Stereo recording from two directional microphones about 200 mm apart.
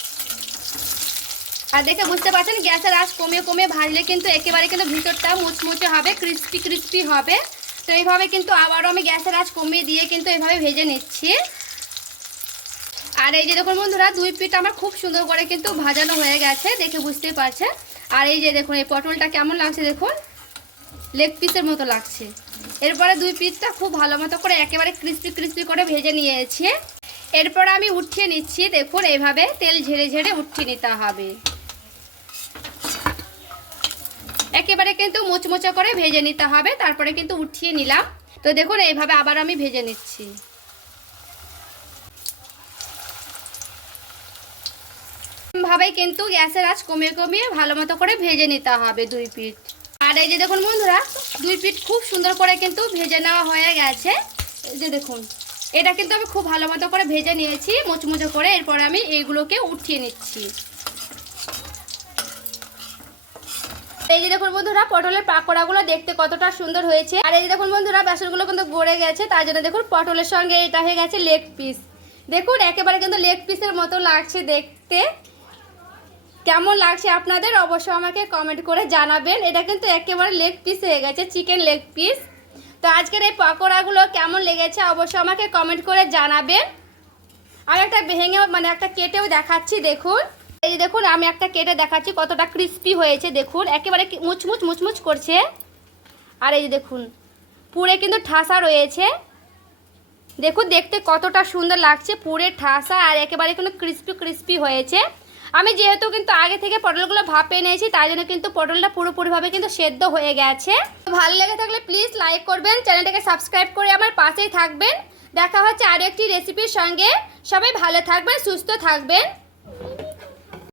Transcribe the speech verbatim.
আর দেখে বুঝতে পারছেন গ্যাসের আঁচ কমিয়ে কমিয়ে ভাজলে কিন্তু একেবারে কিন্তু ভিতরটা মুচমুচে হবে, ক্রিস্পি ক্রিস্পি হবে। তো এইভাবে কিন্তু আবারও আমি গ্যাসের আঁচ কমিয়ে দিয়ে কিন্তু এইভাবে ভেজে নিচ্ছি। আর এই যে দেখুন বন্ধুরা, দুই পিঠ আমার খুব সুন্দর করে কিন্তু ভাজানো হয়ে গেছে, দেখে বুঝতে পারছেন। আর এই যে দেখুন এই পটলটা কেমন লাগছে, দেখুন লেগ পিসের মতো লাগছে। এরপরে দুই পিসটা খুব ভালো মতো করে একেবারে ক্রিস্পি ক্রিস্পি করে ভেজে নিয়েছি। এরপর আমি উঠিয়ে নিচ্ছি, দেখুন এইভাবে তেল ঝেড়ে ঝেড়ে উঠিয়ে নিতে হবে। একেবারে কিন্তু মুচমুচে করে ভেজে নিতে হবে, তারপরে কিন্তু উঠিয়ে নিলাম। তো দেখুন এইভাবে আবার আমি ভেজে নিচ্ছি। ভাবেই কিন্তু গ্যাসের আঁচ কমিয়ে কমিয়ে ভালো মতো করে ভেজে নিতে হবে দুই পিঠ। আর এই যে দেখুন বন্ধুরা, দুই পিঠ খুব সুন্দর করে কিন্তু ভেজে নেওয়া হয়ে গেছে। এই যে দেখুন এটা কিন্তু আমি খুব ভালো মতো করে ভেজে নিয়েছি মুচমুচে করে। এরপরে আমি এইগুলোকে উঠিয়ে নিচ্ছি। এই যে দেখুন বন্ধুরা, পটলের পাকোড়াগুলো দেখতে কতটা সুন্দর হয়েছে। আর এই যে দেখুন বন্ধুরা, বেসনগুলো কিন্তু গড়ে গেছে, তার জন্য দেখুন পটলের সঙ্গে এটা হয়ে গেছে লেগ পিস। দেখুন একেবারে কিন্তু লেগ পিসের মতো লাগছে দেখতে। কেমন লাগছে আপনাদের অবশ্যই আমাকে কমেন্ট করে জানাবেন। এটা কিন্তু একেবারে লেগ পিস হয়ে গেছে, চিকেন লেগ পিস। তো আজকের এই পাকোড়াগুলো কেমন লেগেছে অবশ্যই আমাকে কমেন্ট করে জানাবেন। আমি একটা ভেঙে মানে একটা কেটেও দেখাচ্ছি, দেখুন এই যে দেখুন আমি একটা কেটে দেখাচ্ছি কতটা ক্রিস্পি হয়েছে। দেখুন একেবারে মুচমুচ মুচমুচ করছে। আর এই যে দেখুন পুরে কিন্তু ঠাসা রয়েছে, দেখুন দেখতে কতটা সুন্দর লাগছে, পুরে ঠাসা আর একেবারে কিন্তু ক্রিস্পি ক্রিস্পি হয়েছে। আমি যেহেতু কিন্তু আগে থেকে পটলগুলো ভাপে নিয়েছি, তাই জন্য কিন্তু পটলটা পুরোপুরিভাবে কিন্তু সেদ্ধ হয়ে গেছে। ভালো লেগে থাকলে প্লিজ লাইক করবেন, চ্যানেলটাকে সাবস্ক্রাইব করে আমার পাশেই থাকবেন। দেখা হচ্ছে আরও একটি রেসিপির সঙ্গে। সবাই ভালো থাকবেন, সুস্থ থাকবেন।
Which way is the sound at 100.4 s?
25° right (ahead or behind).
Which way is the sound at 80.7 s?
25° right (ahead or behind).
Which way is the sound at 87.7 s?
25° right (ahead or behind).